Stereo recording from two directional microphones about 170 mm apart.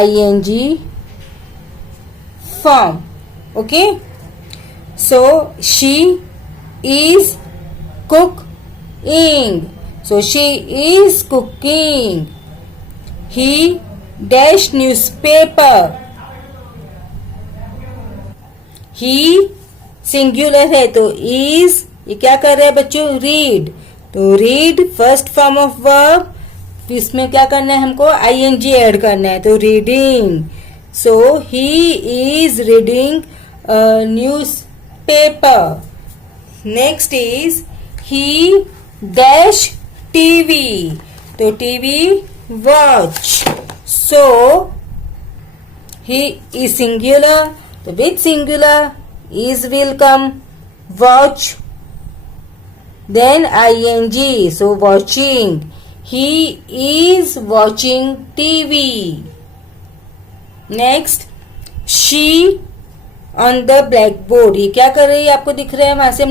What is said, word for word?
ing, firm. Okay, so she is cooking. So she is cooking. He dash newspaper. He singular है तो is ये क्या कर रहा है बच्चों, रीड. तो read first form of verb, इसमें क्या करना है हमको, आईएनजी ऐड करना है. तो reading. So he is reading news paper. Next is he dash TV. तो TV watch. So he is singular, तो with singular is will come, watch, then ing, so watching. He is watching T V. Next, she on the blackboard. ये क्या कर रही है आपको दिख रहा है, वहां से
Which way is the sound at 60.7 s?
40° left (ahead or behind).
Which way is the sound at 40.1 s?
40° left (ahead or behind).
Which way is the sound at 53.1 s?
25° left (ahead or behind).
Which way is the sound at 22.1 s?
40° left (ahead or behind).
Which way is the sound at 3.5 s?
30° left (ahead or behind).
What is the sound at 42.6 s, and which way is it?
A woman's voice, 55° left (ahead or behind).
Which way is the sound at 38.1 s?
35° left (ahead or behind).